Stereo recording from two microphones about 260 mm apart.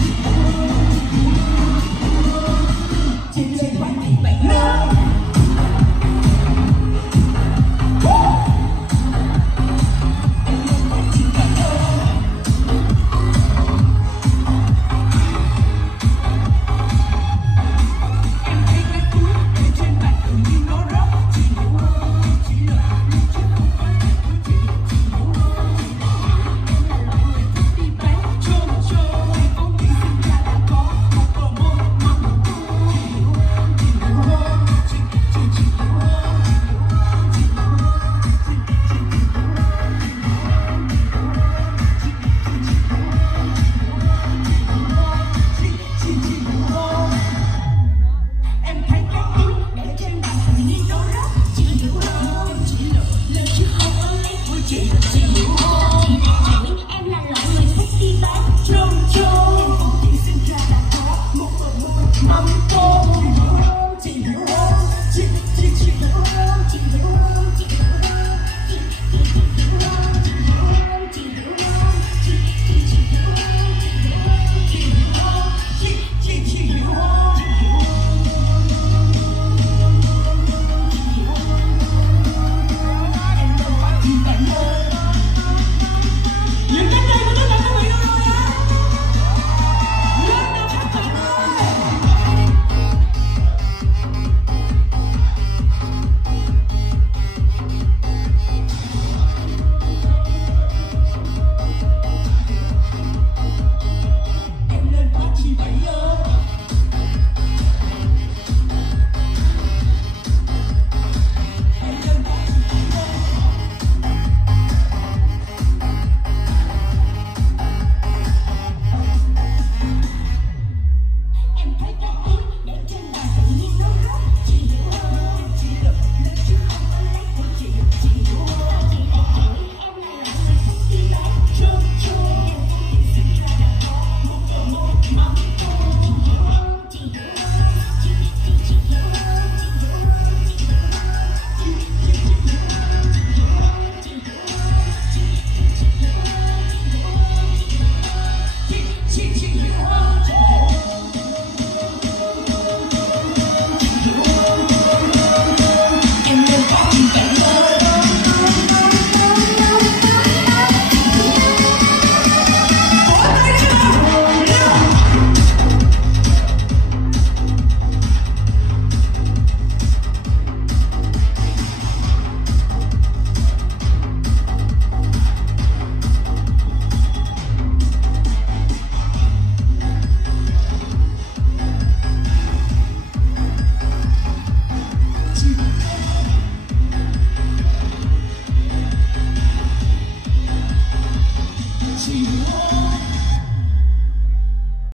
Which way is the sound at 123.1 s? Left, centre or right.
Right.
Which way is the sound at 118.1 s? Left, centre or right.
Right.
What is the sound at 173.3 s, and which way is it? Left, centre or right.
Music, right.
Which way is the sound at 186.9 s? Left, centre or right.
Right.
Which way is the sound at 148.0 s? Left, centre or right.
Right.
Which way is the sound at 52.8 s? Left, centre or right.
Centre.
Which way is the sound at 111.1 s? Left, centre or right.
Right.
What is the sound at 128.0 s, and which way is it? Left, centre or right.
Music, right.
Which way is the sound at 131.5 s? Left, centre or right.
Right.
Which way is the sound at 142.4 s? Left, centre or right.
Right.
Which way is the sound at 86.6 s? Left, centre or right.
Right.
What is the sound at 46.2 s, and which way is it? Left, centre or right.
Music, centre.